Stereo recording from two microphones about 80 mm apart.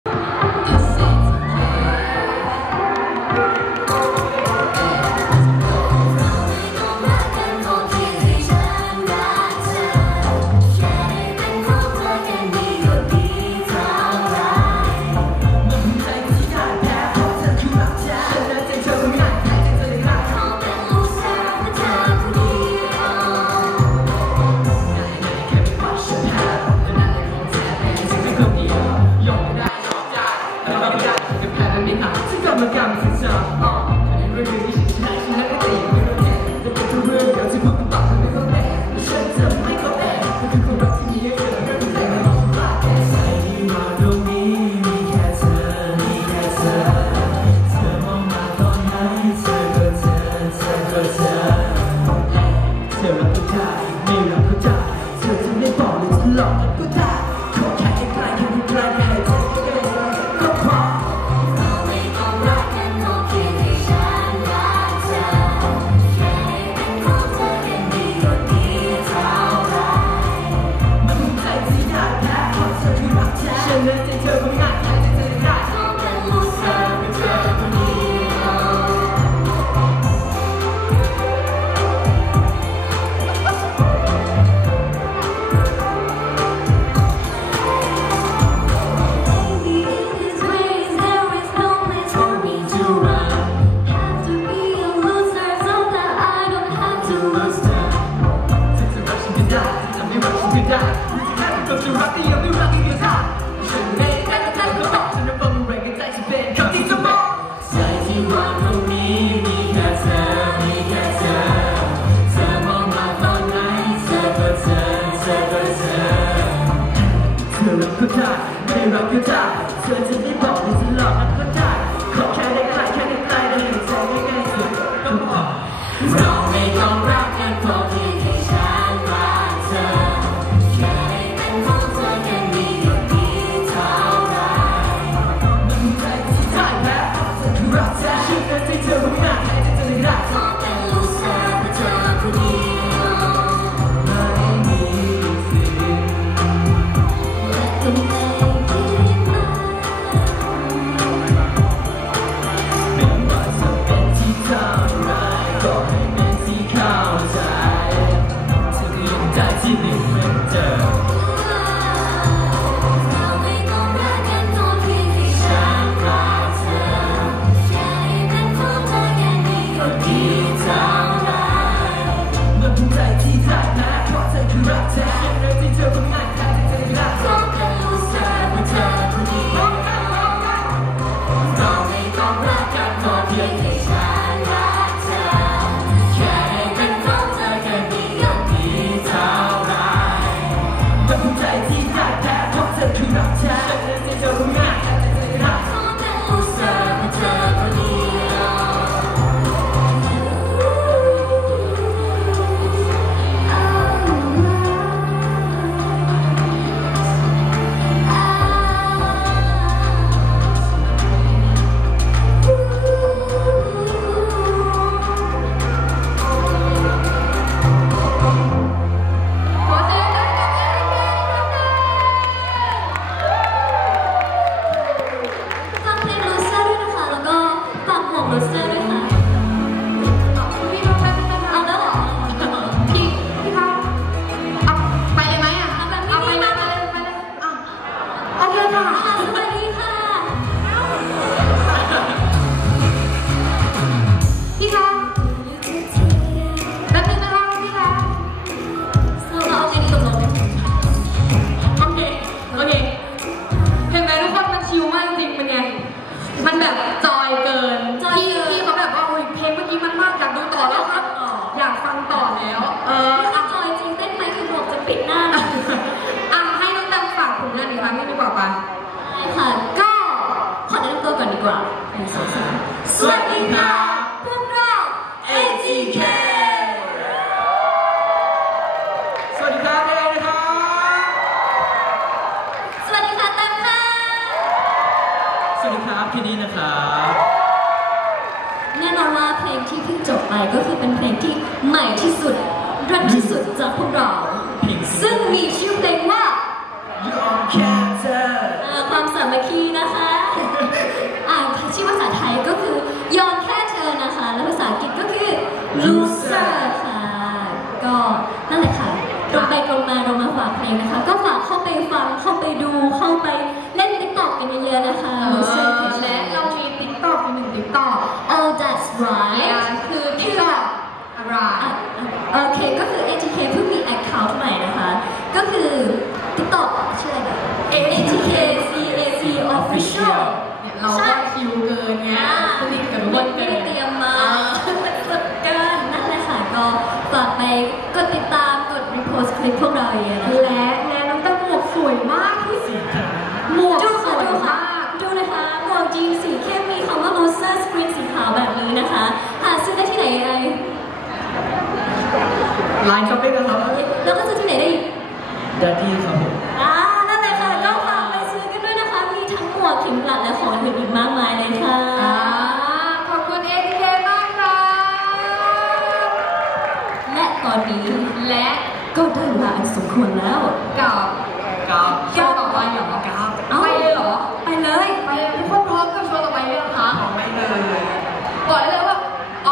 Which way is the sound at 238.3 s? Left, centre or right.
Right.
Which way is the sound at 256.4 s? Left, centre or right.
Right.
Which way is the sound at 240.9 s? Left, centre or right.
Right.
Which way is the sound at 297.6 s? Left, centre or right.
Right.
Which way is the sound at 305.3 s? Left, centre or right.
Right.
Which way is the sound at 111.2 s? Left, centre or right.
Left.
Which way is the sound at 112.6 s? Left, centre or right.
Left.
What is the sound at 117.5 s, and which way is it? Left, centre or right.
Music, left.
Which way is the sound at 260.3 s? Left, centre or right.
Right.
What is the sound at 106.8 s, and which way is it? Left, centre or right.
Music, left.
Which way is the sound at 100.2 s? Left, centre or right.
Right.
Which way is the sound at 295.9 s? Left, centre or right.
Left.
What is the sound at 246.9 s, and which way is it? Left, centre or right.
Music, right.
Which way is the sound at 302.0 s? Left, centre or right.
Right.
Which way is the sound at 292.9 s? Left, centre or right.
Right.